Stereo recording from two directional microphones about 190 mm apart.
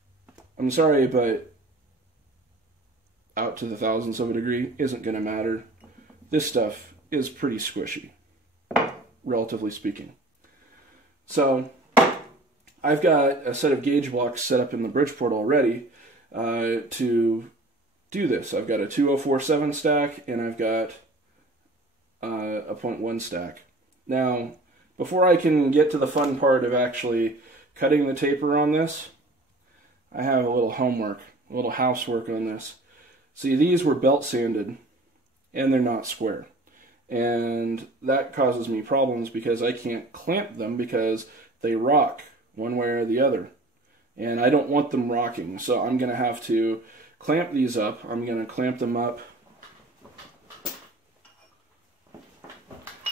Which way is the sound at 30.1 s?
50° right (ahead or behind).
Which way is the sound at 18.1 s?
45° right (ahead or behind).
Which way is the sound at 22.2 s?
45° right (ahead or behind).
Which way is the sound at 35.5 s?
50° right (ahead or behind).